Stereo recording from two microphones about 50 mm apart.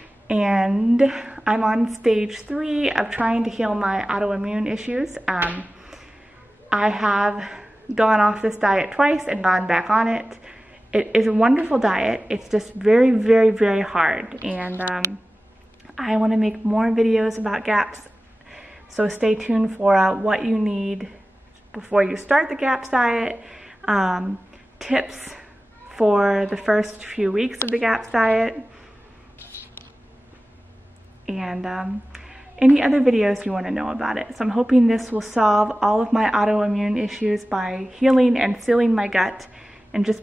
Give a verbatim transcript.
and I'm on stage three of trying to heal my autoimmune issues. Um, I have gone off this diet twice and gone back on it. It is a wonderful diet. It's just very, very, very hard, and um, I want to make more videos about GAPS, so stay tuned for uh, what you need before you start the GAPS diet, um, tips for the first few weeks of the GAPS diet, and um, any other videos you want to know about it. So I'm hoping this will solve all of my autoimmune issues by healing and sealing my gut and just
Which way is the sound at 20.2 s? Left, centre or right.
Centre.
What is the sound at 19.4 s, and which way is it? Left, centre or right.
A woman's voice, centre.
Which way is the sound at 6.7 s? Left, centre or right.
Centre.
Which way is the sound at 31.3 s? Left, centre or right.
Centre.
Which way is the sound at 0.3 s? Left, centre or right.
Centre.